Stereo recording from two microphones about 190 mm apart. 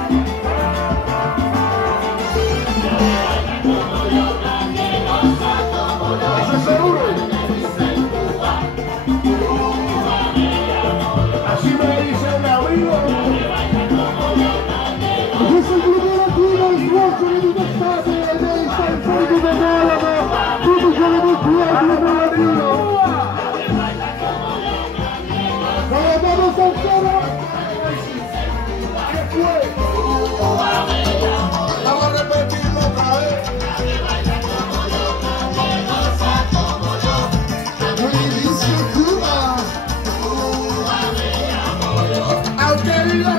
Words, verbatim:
I'll get it up.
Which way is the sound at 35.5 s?
40° left (ahead or behind).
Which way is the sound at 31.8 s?
30° left (ahead or behind).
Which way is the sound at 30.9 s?
Centre (ahead or behind).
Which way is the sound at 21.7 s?
10° left (ahead or behind).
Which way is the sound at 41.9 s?
30° left (ahead or behind).